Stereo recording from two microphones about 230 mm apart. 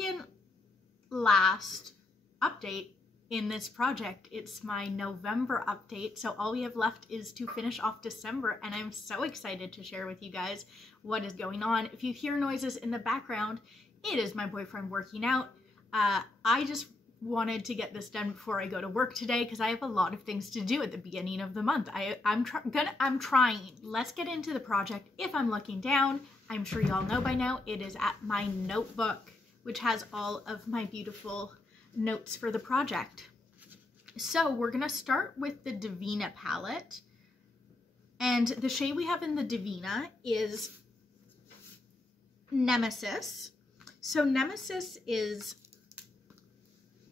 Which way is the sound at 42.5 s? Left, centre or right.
Centre.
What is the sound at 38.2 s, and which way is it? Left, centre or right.
Speech, centre.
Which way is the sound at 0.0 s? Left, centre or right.
Centre.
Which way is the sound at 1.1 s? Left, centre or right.
Centre.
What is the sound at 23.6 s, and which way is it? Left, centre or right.
Speech, centre.